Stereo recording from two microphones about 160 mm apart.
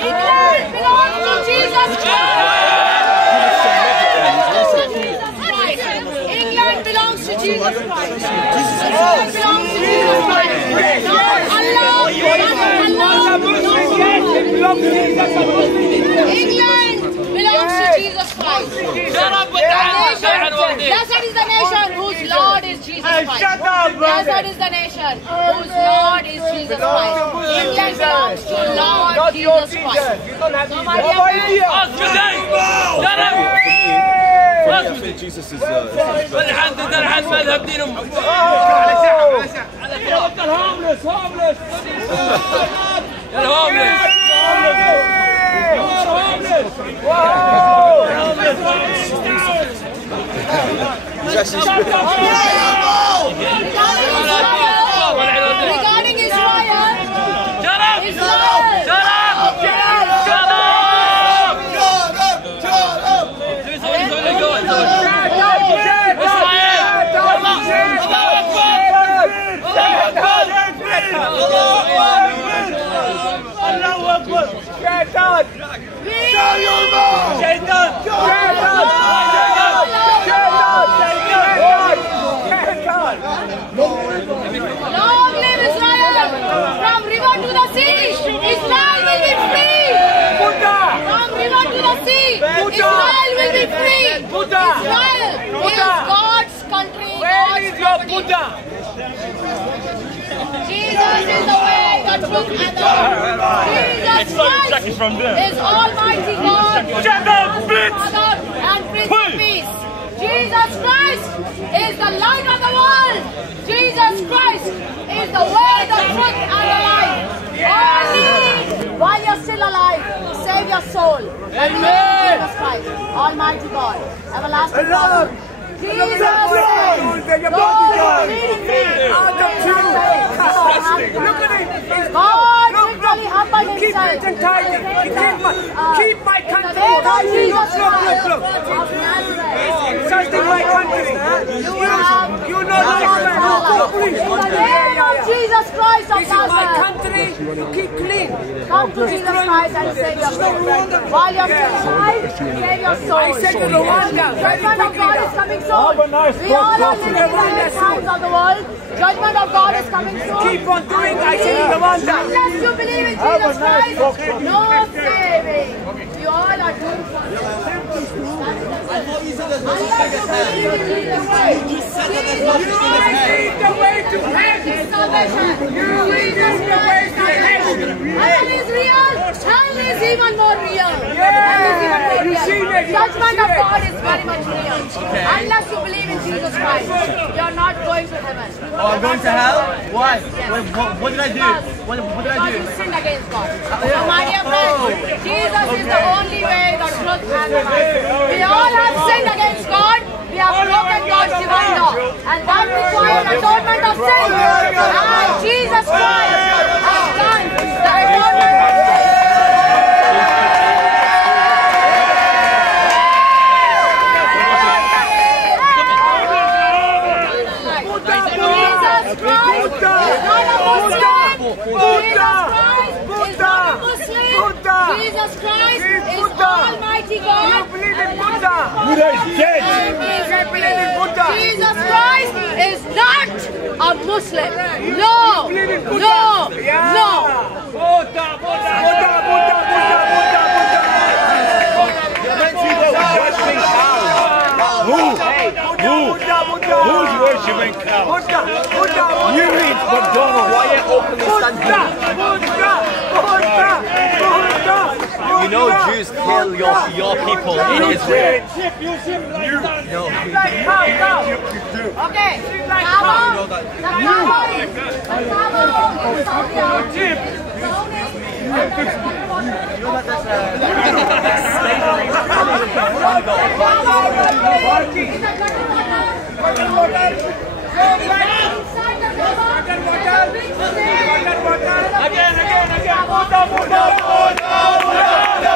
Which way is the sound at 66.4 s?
5° left (ahead or behind).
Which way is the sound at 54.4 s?
25° right (ahead or behind).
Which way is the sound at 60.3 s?
10° left (ahead or behind).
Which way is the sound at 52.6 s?
5° right (ahead or behind).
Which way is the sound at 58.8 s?
10° left (ahead or behind).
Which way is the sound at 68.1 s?
15° right (ahead or behind).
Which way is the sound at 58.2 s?
10° right (ahead or behind).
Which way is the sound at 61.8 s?
5° right (ahead or behind).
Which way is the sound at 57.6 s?
10° left (ahead or behind).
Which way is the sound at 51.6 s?
15° right (ahead or behind).